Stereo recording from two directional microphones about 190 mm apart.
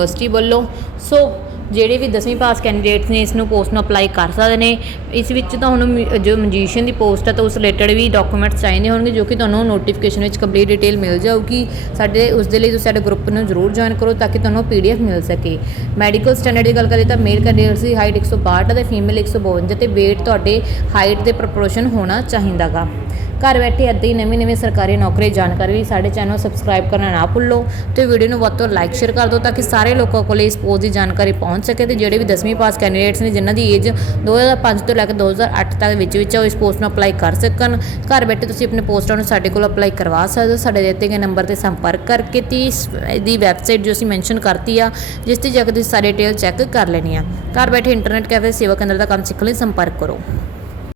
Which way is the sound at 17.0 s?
25° right (ahead or behind).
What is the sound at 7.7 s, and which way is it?
A woman's voice, 20° right (ahead or behind).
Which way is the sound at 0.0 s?
35° right (ahead or behind).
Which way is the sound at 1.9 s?
15° right (ahead or behind).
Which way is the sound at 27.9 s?
35° right (ahead or behind).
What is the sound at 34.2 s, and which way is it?
A woman's voice, 20° right (ahead or behind).